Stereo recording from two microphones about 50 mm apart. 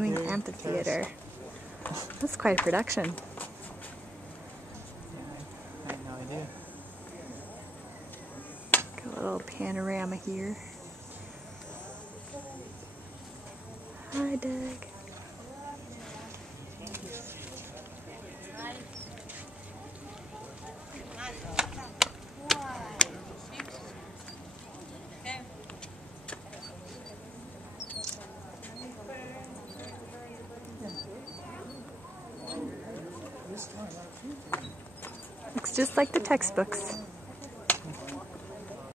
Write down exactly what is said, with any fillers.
Amphitheater. That's quite a production. Yeah, I had no idea. Got a little panorama here. Hi, Doug. Looks just like the textbooks.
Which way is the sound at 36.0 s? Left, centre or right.
Right.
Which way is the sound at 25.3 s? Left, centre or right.
Left.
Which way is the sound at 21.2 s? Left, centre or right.
Centre.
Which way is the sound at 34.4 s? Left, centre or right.
Left.